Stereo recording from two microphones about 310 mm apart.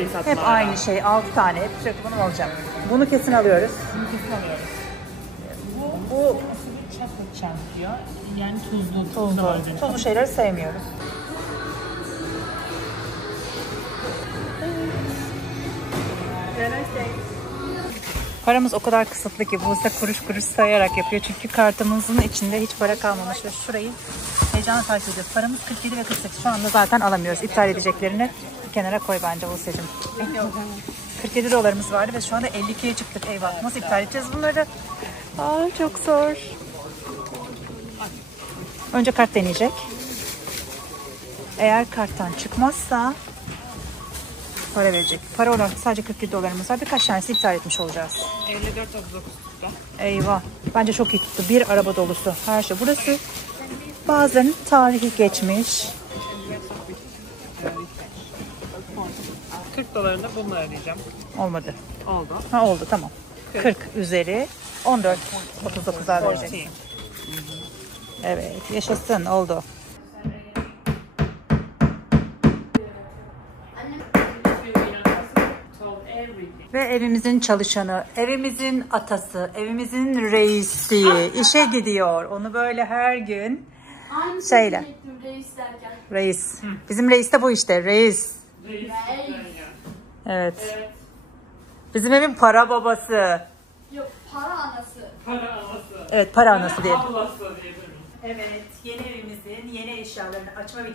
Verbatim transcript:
Hep aynı şey. altı tane. Hep sürekli bunun olacak. Bunu kesin alıyoruz. Bunu kesin alıyoruz. Bu, bu chocolate chunk diyor. Yani tuzlu. Tuzlu. Tuzlu şeyleri sevmiyoruz. Paramız o kadar kısıtlı ki Buse kuruş kuruş sayarak yapıyor. Çünkü kartımızın içinde hiç para kalmamış ve şurayı heyecanla takip ediyor. Paramız kırk yedi ve kırk sekiz. Şu anda zaten alamıyoruz. İptal edeceklerini bir kenara koy bence Buse'cim. kırk yedi dolarımız vardı ve şu anda elli ikiye çıktık. Eyvah. Nasıl iptal edeceğiz bunları? Aa, çok zor. Önce kart deneyecek. Eğer karttan çıkmazsa para verecek. Para olarak sadece kırk yedi dolarımız var. Birkaç tanesi iptal etmiş olacağız. elli dört otuz dokuz tuttu. Eyvah. Bence çok iyi tuttu. Bir araba dolusu. Her şey. Burası bazen tarihi geçmiş. kırk dolarında bunları diyeceğim. Olmadı. Oldu. Ha oldu tamam. kırk, kırk üzeri on dört otuz dokuz'a vereceksin. Evet. Yaşasın. Oldu. Ve evimizin çalışanı, evimizin atası, evimizin reisi işe gidiyor. Onu böyle her gün aynı şeyle. Reis derken. Reis. Hı. Bizim reis de bu işte. Reis. Reis. Evet. Evet. Bizim evin para babası. Yok, para anası. Para anası. Evet, para anası diyelim. Ablası diyelim. Evet, yeni evimizin yeni eşyalarını açma videosu.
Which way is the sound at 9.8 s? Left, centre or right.
Centre.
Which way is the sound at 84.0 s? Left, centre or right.
Centre.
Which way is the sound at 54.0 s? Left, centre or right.
Centre.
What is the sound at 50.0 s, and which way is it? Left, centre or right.
Speech, centre.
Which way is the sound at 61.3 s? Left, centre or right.
Centre.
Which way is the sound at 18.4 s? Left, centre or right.
Centre.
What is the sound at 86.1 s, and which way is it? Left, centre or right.
A woman's voice, centre.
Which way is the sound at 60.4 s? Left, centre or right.
Left.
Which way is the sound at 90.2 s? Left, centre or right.
Centre.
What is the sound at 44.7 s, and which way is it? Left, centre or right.
Speech, centre.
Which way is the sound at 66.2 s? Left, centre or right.
Left.